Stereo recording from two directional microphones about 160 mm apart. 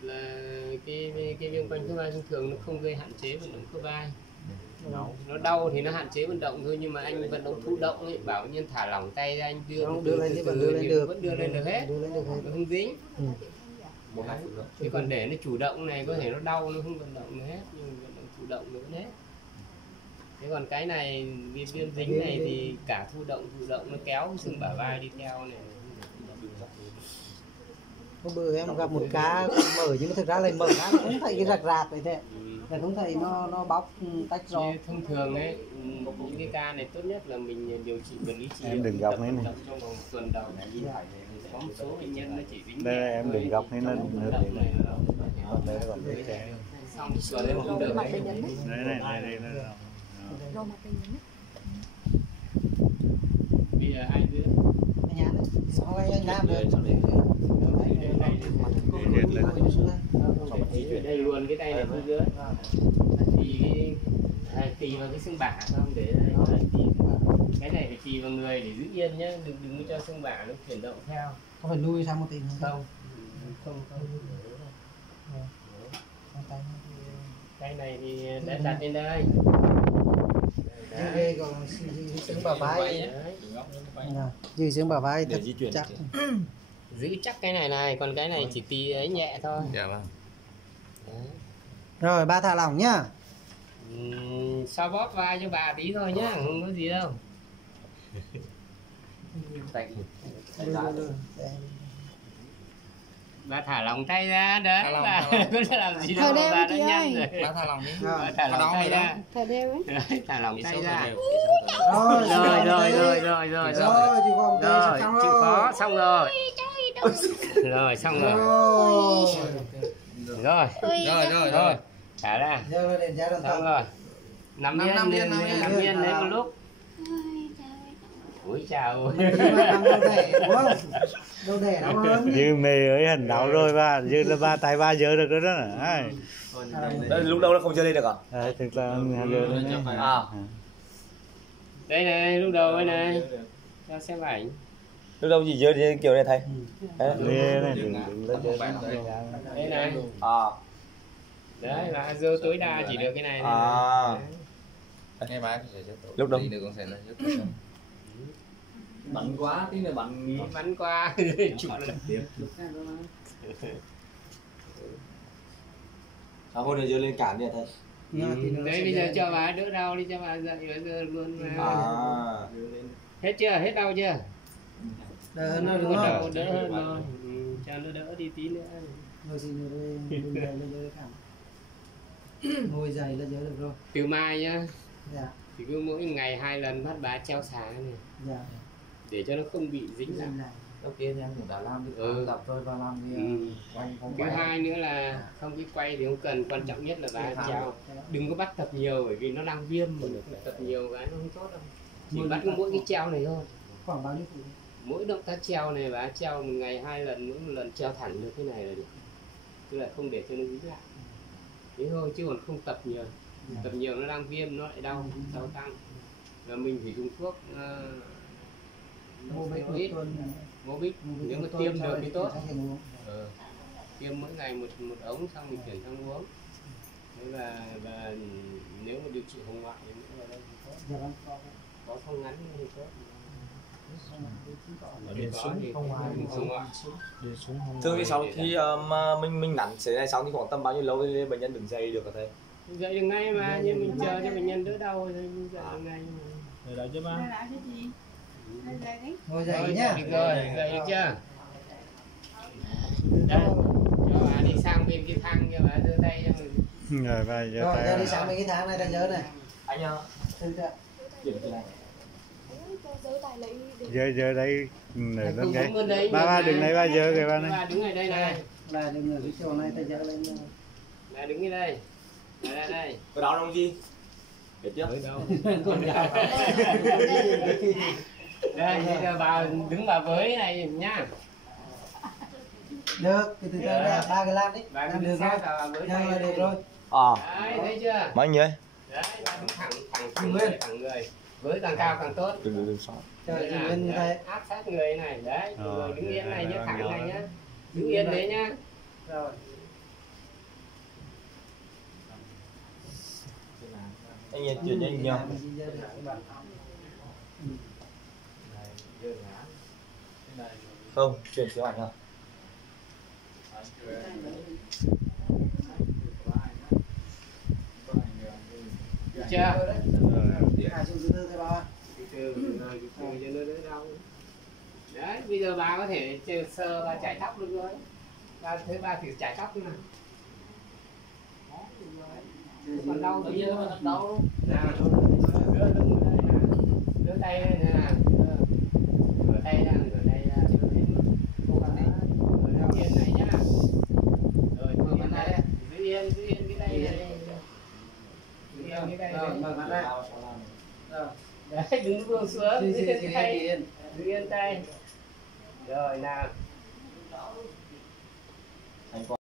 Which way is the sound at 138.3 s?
5° left (ahead or behind).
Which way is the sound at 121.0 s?
75° left (ahead or behind).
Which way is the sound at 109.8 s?
35° left (ahead or behind).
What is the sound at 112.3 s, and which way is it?
Speech, 10° left (ahead or behind).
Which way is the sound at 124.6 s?
20° left (ahead or behind).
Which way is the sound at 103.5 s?
25° left (ahead or behind).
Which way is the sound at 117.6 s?
45° left (ahead or behind).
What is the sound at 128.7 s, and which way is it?
A man's voice, 25° left (ahead or behind).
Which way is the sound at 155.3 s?
35° left (ahead or behind).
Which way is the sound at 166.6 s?
35° left (ahead or behind).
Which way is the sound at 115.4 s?
15° left (ahead or behind).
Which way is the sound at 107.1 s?
40° left (ahead or behind).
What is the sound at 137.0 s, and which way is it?
A man's voice, 15° right (ahead or behind).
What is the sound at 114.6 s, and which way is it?
A man's voice, 30° left (ahead or behind).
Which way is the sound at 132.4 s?
15° left (ahead or behind).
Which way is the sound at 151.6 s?
35° left (ahead or behind).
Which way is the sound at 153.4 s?
20° left (ahead or behind).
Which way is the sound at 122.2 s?
40° left (ahead or behind).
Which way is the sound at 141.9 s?
50° left (ahead or behind).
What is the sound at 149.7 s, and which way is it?
Speech, 15° left (ahead or behind).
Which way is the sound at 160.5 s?
25° left (ahead or behind).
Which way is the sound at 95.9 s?
40° left (ahead or behind).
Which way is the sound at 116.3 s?
5° right (ahead or behind).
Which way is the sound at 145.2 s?
Centre (ahead or behind).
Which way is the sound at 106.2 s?
20° right (ahead or behind).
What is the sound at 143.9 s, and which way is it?
Speech, 45° left (ahead or behind).